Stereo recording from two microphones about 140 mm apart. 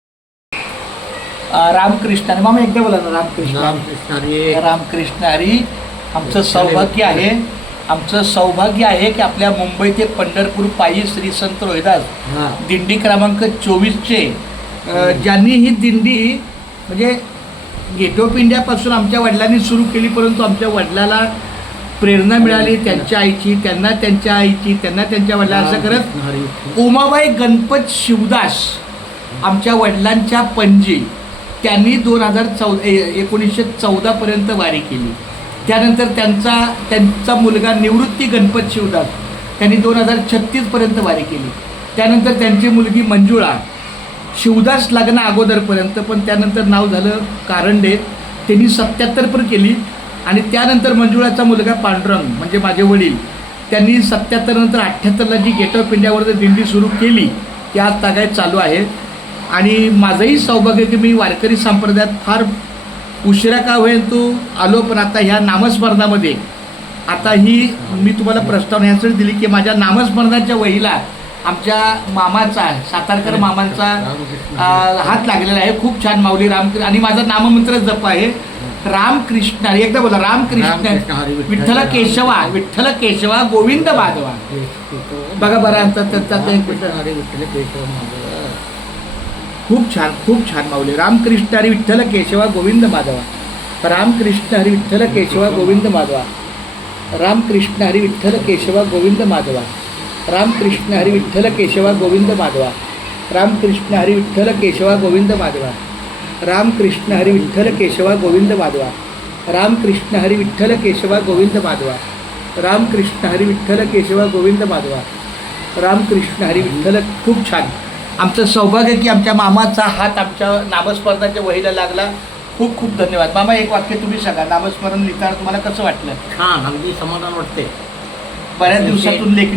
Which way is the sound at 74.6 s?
10° left (ahead or behind).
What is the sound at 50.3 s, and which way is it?
A man's voice, 15° left (ahead or behind).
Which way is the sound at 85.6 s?
20° left (ahead or behind).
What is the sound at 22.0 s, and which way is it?
A man's voice, 10° left (ahead or behind).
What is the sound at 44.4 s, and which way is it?
A man's voice, 15° left (ahead or behind).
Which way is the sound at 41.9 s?
10° left (ahead or behind).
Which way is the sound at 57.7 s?
15° left (ahead or behind).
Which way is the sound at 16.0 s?
15° left (ahead or behind).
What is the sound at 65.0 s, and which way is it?
Speech, 5° left (ahead or behind).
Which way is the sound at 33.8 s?
10° left (ahead or behind).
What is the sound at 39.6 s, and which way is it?
Speech, 10° left (ahead or behind).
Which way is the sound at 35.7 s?
10° left (ahead or behind).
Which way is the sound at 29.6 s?
10° left (ahead or behind).